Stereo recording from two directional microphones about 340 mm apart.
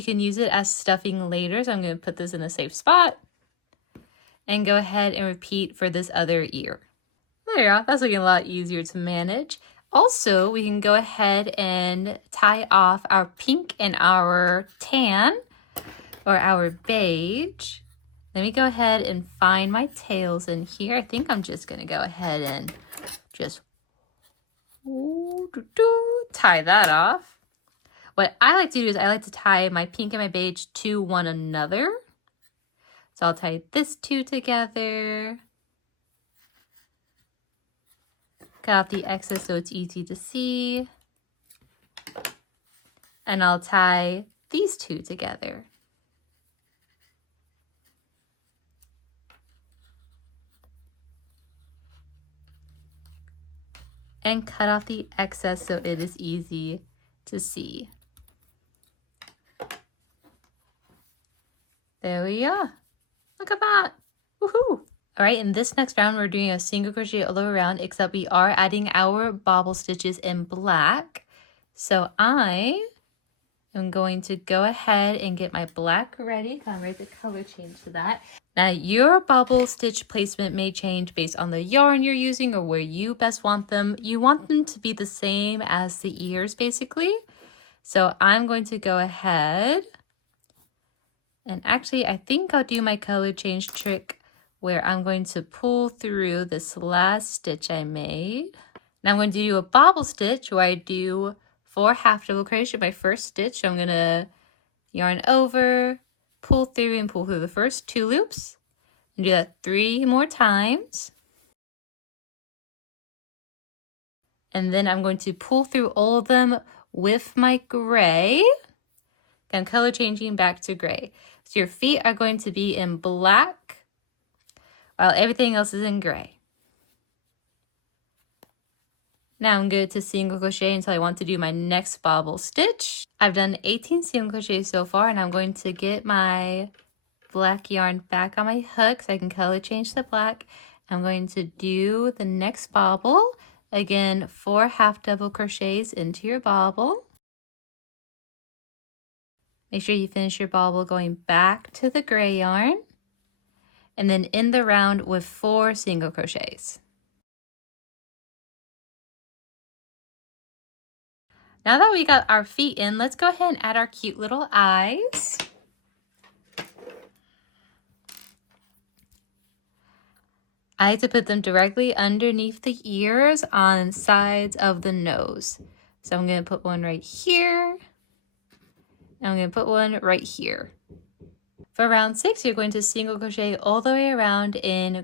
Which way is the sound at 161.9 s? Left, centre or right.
Centre.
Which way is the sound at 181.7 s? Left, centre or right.
Centre.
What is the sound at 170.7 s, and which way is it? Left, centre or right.
A woman's voice, centre.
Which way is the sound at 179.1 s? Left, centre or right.
Centre.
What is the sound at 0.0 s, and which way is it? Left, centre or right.
A woman's voice, centre.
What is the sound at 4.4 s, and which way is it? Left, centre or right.
A woman's voice, centre.